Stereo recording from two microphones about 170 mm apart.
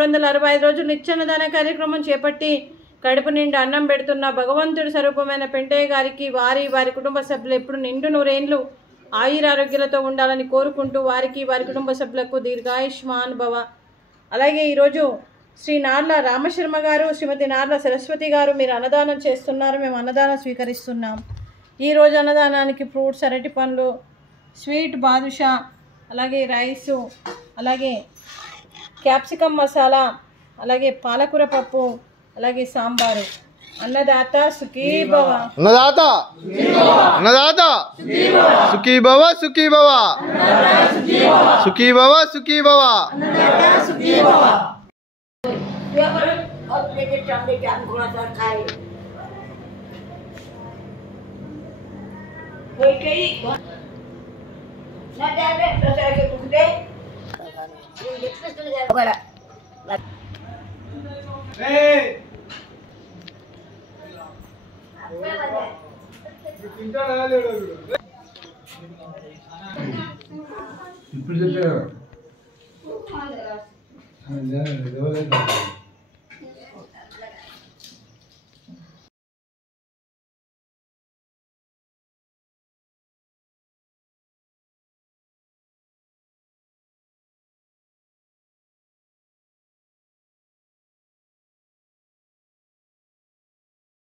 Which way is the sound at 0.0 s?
15° right (ahead or behind).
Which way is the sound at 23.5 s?
90° right.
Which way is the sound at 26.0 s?
50° right (ahead or behind).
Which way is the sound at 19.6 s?
55° right (ahead or behind).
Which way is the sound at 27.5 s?
40° right (ahead or behind).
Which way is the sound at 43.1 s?
50° left (ahead or behind).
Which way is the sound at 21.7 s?
90° right.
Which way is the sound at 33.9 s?
45° right (ahead or behind).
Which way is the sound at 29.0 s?
45° right (ahead or behind).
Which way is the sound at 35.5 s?
30° right (ahead or behind).